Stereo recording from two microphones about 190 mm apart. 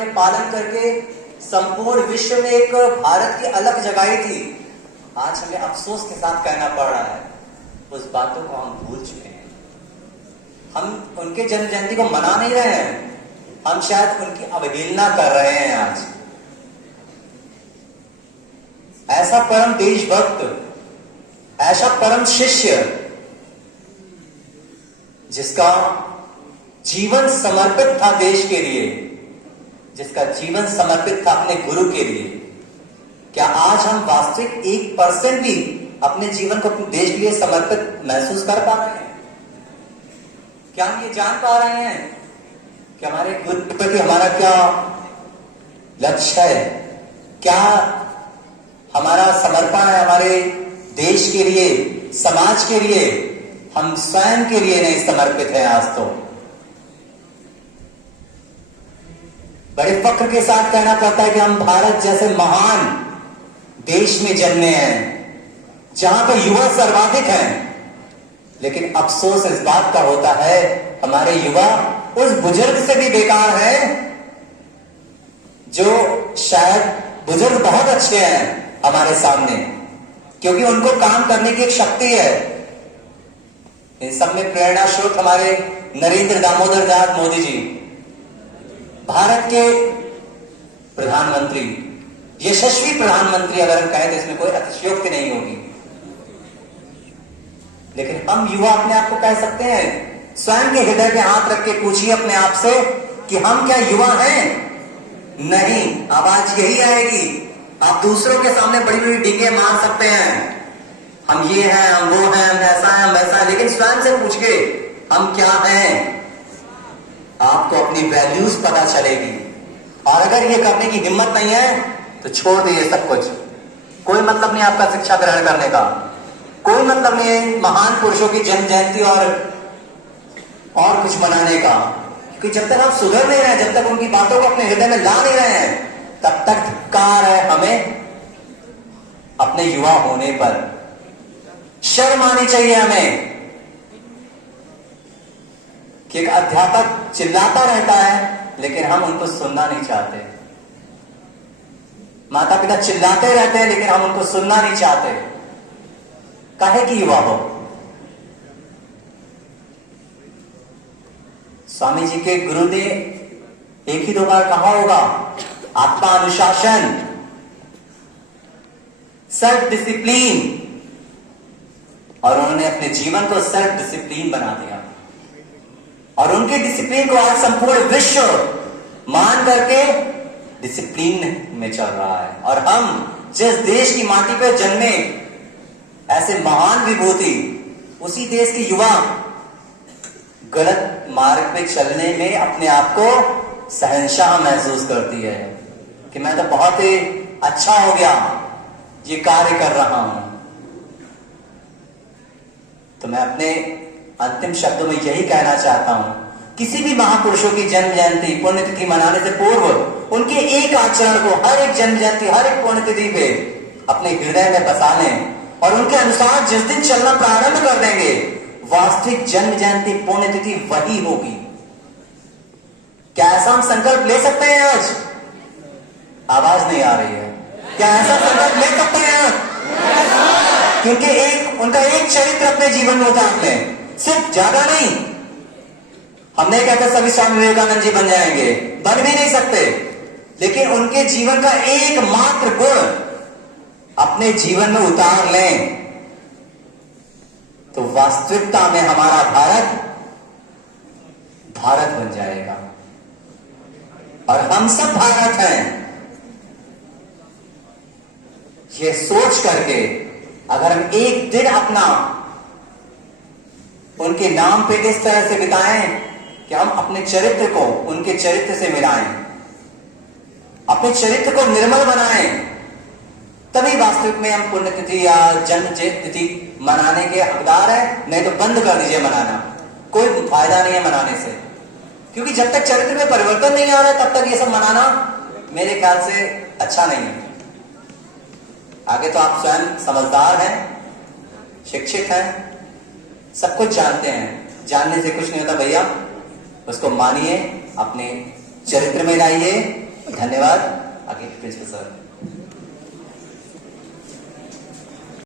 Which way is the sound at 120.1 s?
45° left (ahead or behind).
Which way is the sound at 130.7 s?
45° right (ahead or behind).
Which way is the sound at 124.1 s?
10° left (ahead or behind).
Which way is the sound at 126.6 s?
10° right (ahead or behind).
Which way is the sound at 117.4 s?
60° left (ahead or behind).